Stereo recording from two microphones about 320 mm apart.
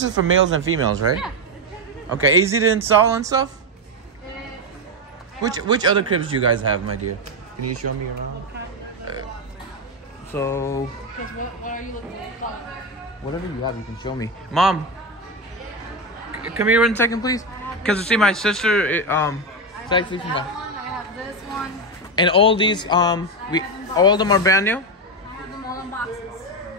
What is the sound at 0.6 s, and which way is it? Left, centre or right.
Speech, right.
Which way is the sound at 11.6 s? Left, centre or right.
Left.